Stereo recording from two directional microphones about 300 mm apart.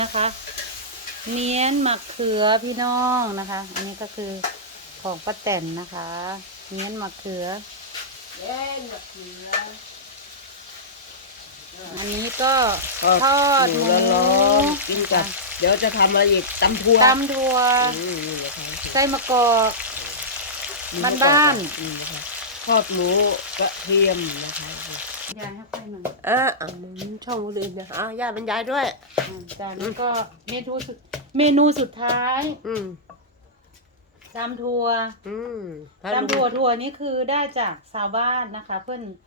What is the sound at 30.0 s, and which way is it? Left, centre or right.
Speech, centre.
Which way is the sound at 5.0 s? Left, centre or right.
Centre.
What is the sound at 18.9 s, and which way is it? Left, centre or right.
Speech, centre.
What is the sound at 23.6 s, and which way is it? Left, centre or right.
Frying, left.